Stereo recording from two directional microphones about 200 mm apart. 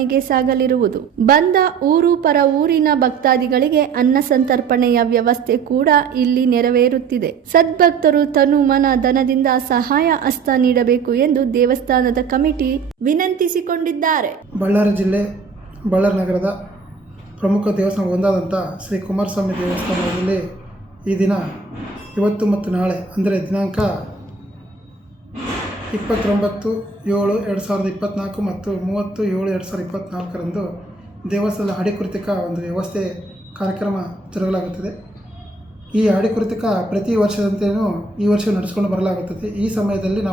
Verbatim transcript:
ಸಾಗಲಿರುವುದು. ಬಂದ ಊರು ಪರ ಊರಿನ ಭಕ್ತಾದಿಗಳಿಗೆ ಅನ್ನ ಸಂತರ್ಪಣೆಯ ವ್ಯವಸ್ಥೆ ಕೂಡ ಇಲ್ಲಿ ನೆರವೇರುತ್ತಿದೆ. ಸದ್ಭಕ್ತರು ತನು ಮನ ಧನದಿಂದ ಸಹಾಯ ಹಸ್ತ ನೀಡಬೇಕು ಎಂದು ದೇವಸ್ಥಾನದ ಕಮಿಟಿ ವಿನಂತಿಸಿಕೊಂಡಿದ್ದಾರೆ. ಬಳ್ಳಾರಿ ಜಿಲ್ಲೆ ಬಳ್ಳಾರಿ ನಗರದ ಪ್ರಮುಖ ದೇವಸ್ಥಾನ ಒಂದಾದಂಥ ಶ್ರೀ ಕುಮಾರಸ್ವಾಮಿ ದೇವಸ್ಥಾನದಲ್ಲಿ ಈ ದಿನ ಇವತ್ತು ಮತ್ತು ನಾಳೆ ಅಂದರೆ ದಿನಾಂಕ ಇಪ್ಪತ್ತೊಂಬತ್ತು ಏಳು ಎರಡು ಸಾವಿರದ ಇಪ್ಪತ್ತ್ನಾಲ್ಕು ಮತ್ತು ಮೂವತ್ತು ಏಳು ಎರಡು ಸಾವಿರದ ಇಪ್ಪತ್ತ್ನಾಲ್ಕರಂದು ದೇವಸ್ಥಾನದ ಅಡಿಕೃತಿಕ ಒಂದು ವ್ಯವಸ್ಥೆ ಕಾರ್ಯಕ್ರಮ ಜರುಗಲಾಗುತ್ತದೆ. ಈ ಅಡಿಕೃತಿಕ ಪ್ರತಿ ವರ್ಷದಂತೆಯೂ ಈ ವರ್ಷ ನಡೆಸಿಕೊಂಡು ಬರಲಾಗುತ್ತದೆ. ಈ ಸಮಯದಲ್ಲಿ ನಾವು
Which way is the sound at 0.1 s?
50° right (ahead or behind).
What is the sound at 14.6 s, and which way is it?
A man's voice, 10° right (ahead or behind).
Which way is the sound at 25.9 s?
5° right (ahead or behind).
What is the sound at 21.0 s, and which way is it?
A woman's voice, 5° right (ahead or behind).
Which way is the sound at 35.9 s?
5° right (ahead or behind).